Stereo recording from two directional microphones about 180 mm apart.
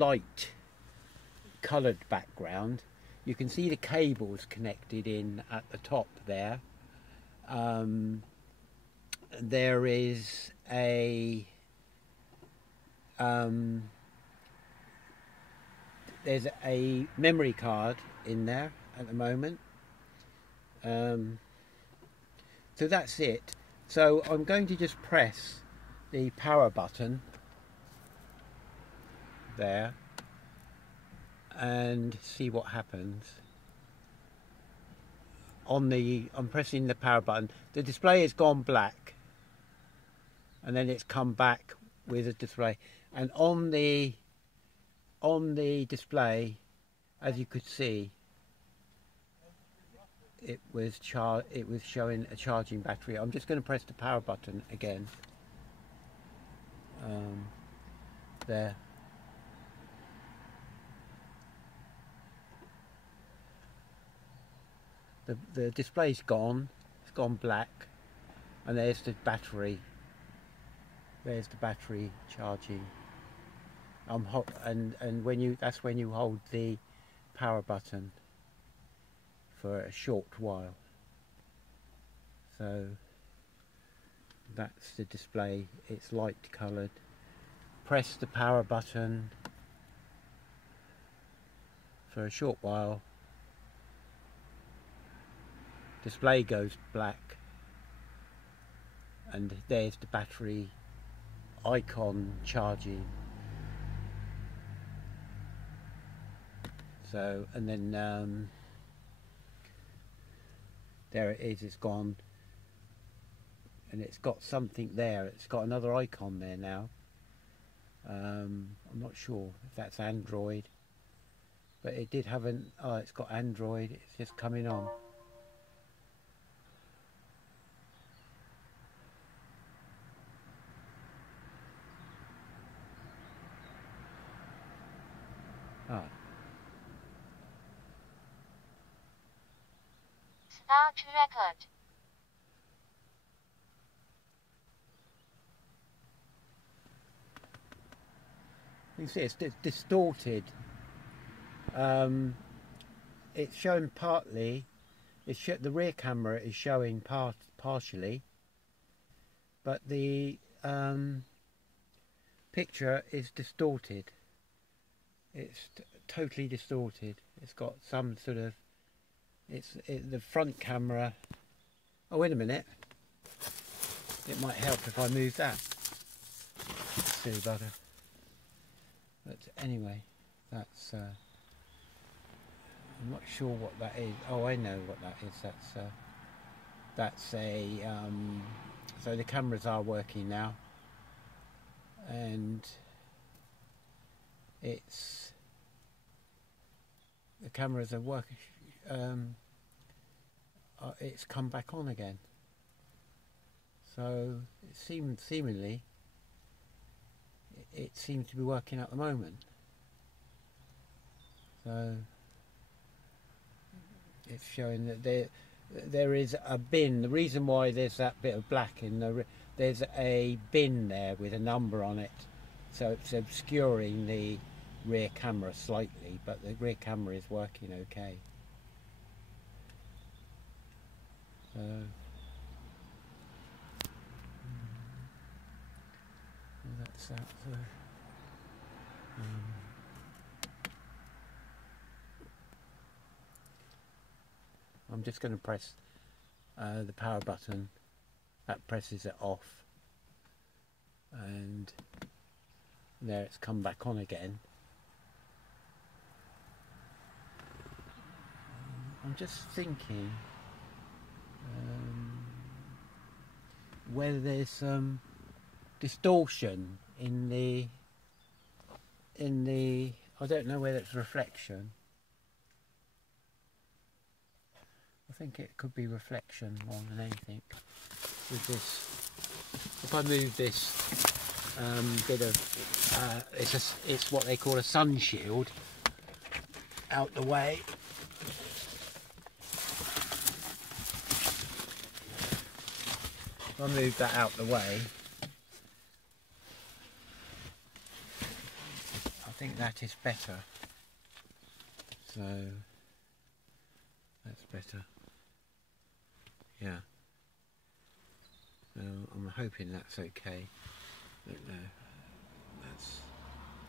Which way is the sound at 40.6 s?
10° right (ahead or behind).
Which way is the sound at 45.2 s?
5° right (ahead or behind).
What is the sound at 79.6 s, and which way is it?
Speech, centre (ahead or behind).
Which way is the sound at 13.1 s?
10° left (ahead or behind).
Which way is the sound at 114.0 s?
10° right (ahead or behind).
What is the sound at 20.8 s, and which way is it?
Speech, 15° right (ahead or behind).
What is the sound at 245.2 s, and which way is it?
Speech, centre (ahead or behind).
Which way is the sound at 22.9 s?
15° right (ahead or behind).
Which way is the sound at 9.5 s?
5° left (ahead or behind).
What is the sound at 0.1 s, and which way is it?
Speech, 15° right (ahead or behind).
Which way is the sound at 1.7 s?
10° right (ahead or behind).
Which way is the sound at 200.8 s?
10° left (ahead or behind).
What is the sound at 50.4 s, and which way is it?
Speech, centre (ahead or behind).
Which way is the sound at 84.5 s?
10° right (ahead or behind).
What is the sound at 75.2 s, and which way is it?
Speech, 5° left (ahead or behind).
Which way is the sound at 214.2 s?
20° left (ahead or behind).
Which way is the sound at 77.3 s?
5° right (ahead or behind).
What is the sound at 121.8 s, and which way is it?
Speech, 10° right (ahead or behind).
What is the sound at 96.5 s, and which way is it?
Speech, 5° right (ahead or behind).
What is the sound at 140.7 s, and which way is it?
Speech, 25° right (ahead or behind).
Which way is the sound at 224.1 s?
15° left (ahead or behind).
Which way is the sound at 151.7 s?
10° right (ahead or behind).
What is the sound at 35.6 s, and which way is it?
Speech, 5° left (ahead or behind).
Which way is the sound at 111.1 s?
15° right (ahead or behind).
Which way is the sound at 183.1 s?
15° left (ahead or behind).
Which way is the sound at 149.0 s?
20° right (ahead or behind).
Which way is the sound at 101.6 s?
5° left (ahead or behind).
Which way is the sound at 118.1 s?
10° right (ahead or behind).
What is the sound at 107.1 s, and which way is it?
Speech, centre (ahead or behind).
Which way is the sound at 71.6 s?
5° right (ahead or behind).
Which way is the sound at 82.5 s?
Centre (ahead or behind).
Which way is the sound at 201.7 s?
10° left (ahead or behind).